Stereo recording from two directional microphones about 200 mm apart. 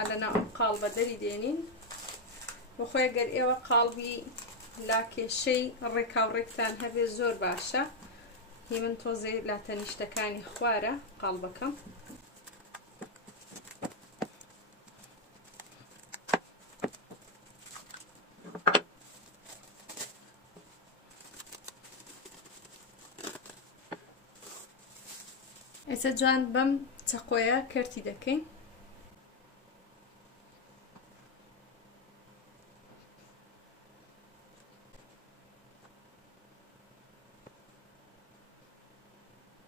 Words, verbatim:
لەنا ئەم قاڵبە دەری دێنین بەخۆی ئەگەر ئێوە قاڵبی لا کێشەی ڕێکاوڕێکتان هەبێ زۆر باشە. هی من تۆزێ لا تەنیشتەکانی خوارە قاڵبەکەم. ئێستا جوان بەم چەقۆیە کەرتی دەکەین.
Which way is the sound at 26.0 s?
60° left (ahead or behind).